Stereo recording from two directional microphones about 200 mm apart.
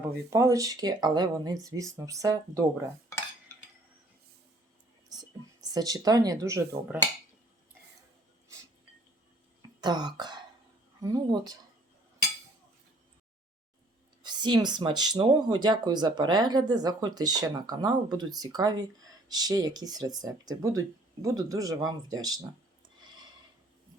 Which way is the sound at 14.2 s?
20° right (ahead or behind).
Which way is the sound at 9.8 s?
20° right (ahead or behind).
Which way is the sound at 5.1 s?
20° right (ahead or behind).